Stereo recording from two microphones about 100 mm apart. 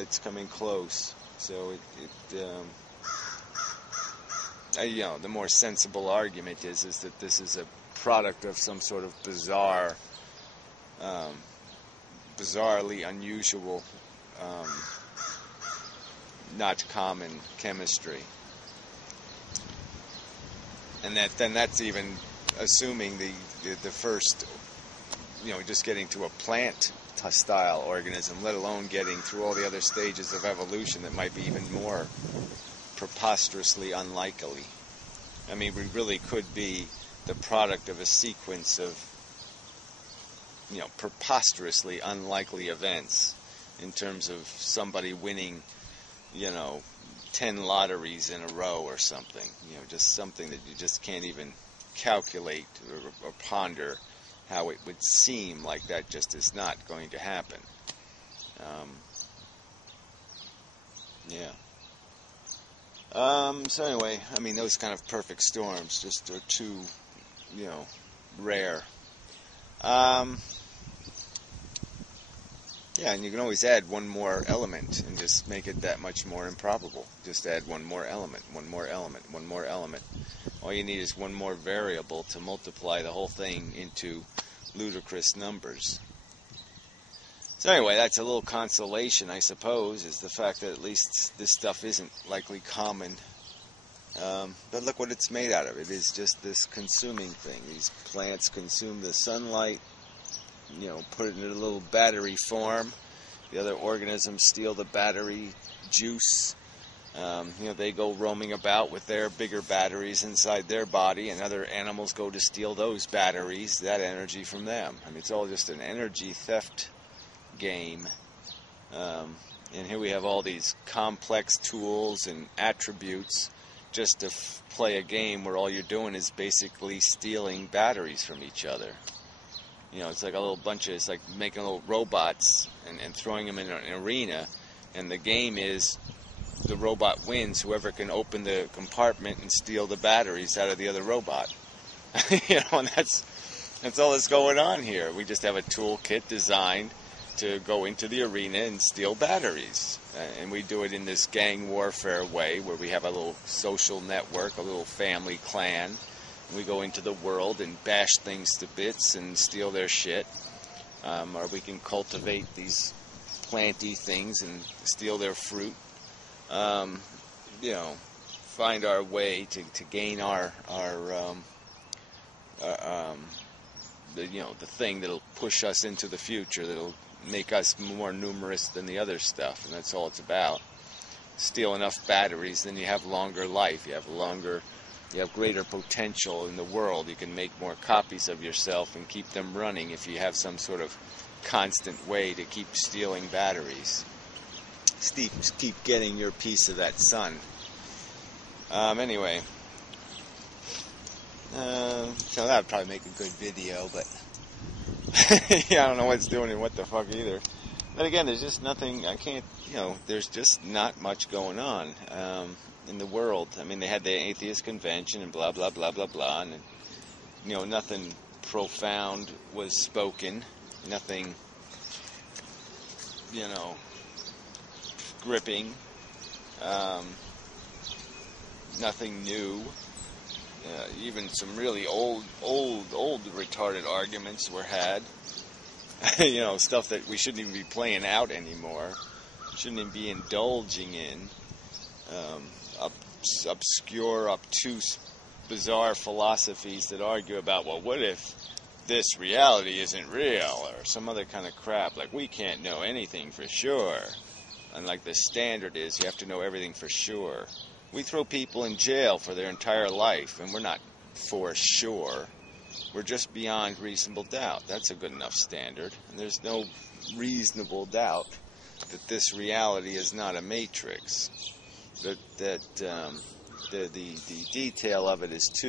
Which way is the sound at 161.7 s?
5° right (ahead or behind).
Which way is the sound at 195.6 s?
35° left (ahead or behind).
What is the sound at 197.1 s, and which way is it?
Speech, 15° left (ahead or behind).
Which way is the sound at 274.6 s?
15° left (ahead or behind).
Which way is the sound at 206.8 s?
10° right (ahead or behind).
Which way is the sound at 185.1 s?
40° left (ahead or behind).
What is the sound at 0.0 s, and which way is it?
Speech, 5° right (ahead or behind).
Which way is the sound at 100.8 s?
40° left (ahead or behind).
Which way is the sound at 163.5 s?
35° left (ahead or behind).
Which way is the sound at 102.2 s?
15° left (ahead or behind).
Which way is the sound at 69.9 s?
5° right (ahead or behind).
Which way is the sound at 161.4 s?
20° right (ahead or behind).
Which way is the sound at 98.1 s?
40° left (ahead or behind).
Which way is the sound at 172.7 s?
Centre (ahead or behind).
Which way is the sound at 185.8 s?
20° left (ahead or behind).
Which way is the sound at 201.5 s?
5° right (ahead or behind).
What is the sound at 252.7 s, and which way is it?
Speech, 10° right (ahead or behind).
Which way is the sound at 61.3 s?
5° right (ahead or behind).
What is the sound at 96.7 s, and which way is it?
Speech, 20° left (ahead or behind).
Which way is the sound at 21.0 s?
Centre (ahead or behind).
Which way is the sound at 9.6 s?
Centre (ahead or behind).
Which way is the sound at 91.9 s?
Centre (ahead or behind).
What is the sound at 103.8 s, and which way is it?
Speech, 25° left (ahead or behind).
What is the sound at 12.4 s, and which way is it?
Speech, 5° right (ahead or behind).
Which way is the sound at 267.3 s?
20° left (ahead or behind).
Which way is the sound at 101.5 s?
25° left (ahead or behind).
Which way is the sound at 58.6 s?
Centre (ahead or behind).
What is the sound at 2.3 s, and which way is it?
Speech, 5° right (ahead or behind).